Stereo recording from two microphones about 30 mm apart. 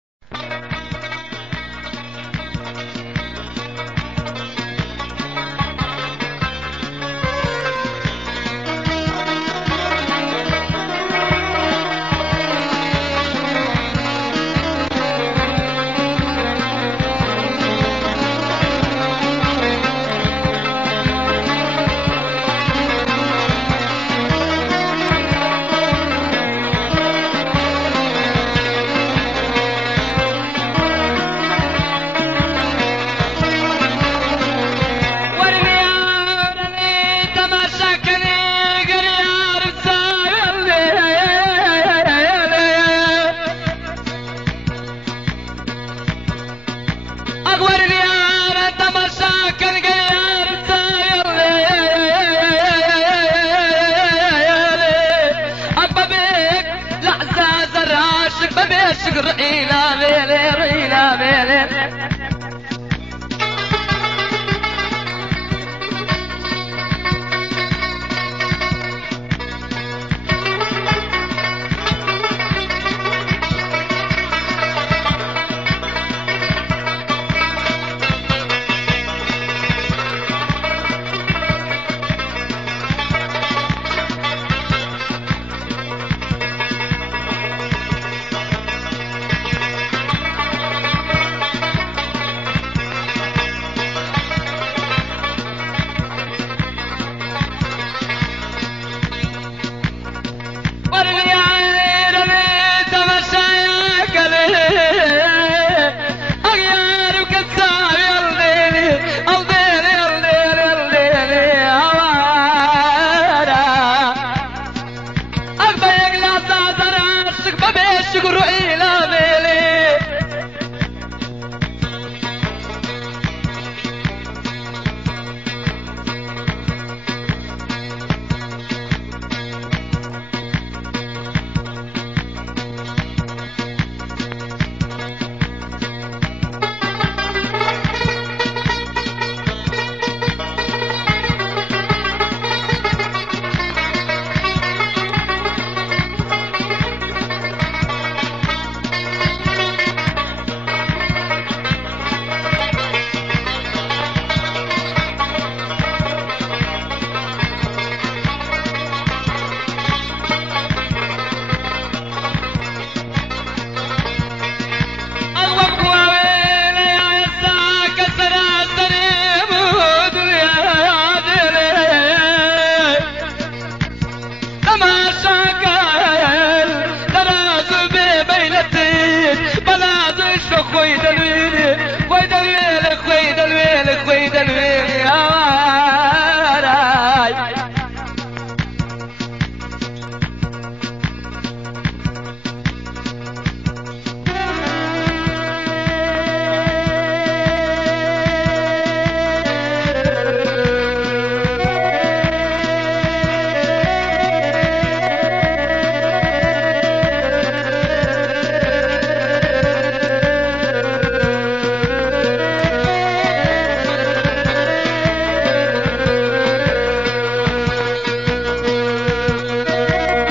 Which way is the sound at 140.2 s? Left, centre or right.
Right.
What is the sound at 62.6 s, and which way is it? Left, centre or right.
Music, centre.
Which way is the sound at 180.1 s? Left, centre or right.
Right.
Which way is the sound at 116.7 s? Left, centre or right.
Right.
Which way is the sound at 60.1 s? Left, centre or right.
Right.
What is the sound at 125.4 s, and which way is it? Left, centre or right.
Music, right.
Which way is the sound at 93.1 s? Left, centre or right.
Centre.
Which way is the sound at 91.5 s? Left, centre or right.
Right.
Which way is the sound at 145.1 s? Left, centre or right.
Right.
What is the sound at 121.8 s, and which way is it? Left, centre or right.
Music, right.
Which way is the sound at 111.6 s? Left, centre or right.
Right.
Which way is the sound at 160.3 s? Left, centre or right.
Right.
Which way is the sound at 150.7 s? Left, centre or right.
Right.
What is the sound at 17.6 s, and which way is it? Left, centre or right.
Music, centre.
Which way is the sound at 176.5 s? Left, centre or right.
Right.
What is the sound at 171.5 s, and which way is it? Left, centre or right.
Music, right.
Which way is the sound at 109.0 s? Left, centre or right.
Centre.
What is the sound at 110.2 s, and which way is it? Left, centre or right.
Music, right.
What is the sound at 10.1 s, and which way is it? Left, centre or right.
Music, right.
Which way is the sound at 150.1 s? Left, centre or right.
Right.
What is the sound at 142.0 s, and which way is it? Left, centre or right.
Music, right.